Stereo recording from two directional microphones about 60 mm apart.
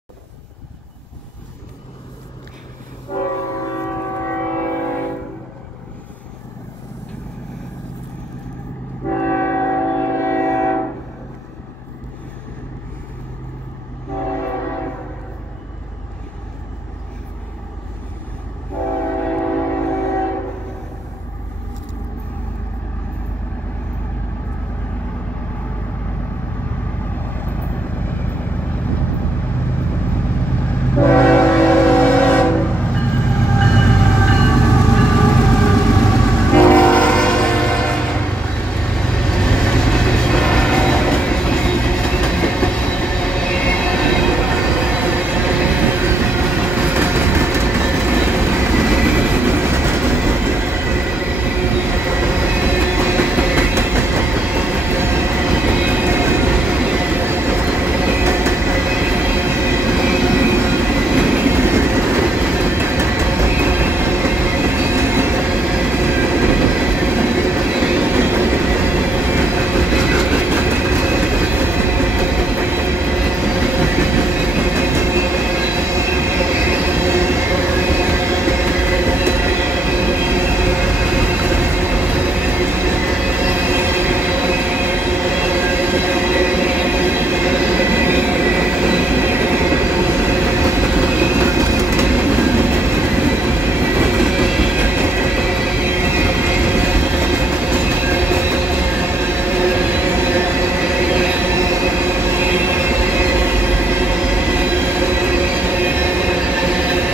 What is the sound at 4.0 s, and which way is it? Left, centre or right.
Train, left.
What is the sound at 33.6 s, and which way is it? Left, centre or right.
Train, centre.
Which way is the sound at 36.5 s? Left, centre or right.
Left.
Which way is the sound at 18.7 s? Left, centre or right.
Left.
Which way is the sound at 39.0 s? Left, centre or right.
Centre.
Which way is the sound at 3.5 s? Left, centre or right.
Left.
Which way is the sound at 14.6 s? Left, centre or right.
Left.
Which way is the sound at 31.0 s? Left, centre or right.
Left.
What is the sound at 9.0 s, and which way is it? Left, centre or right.
Train, left.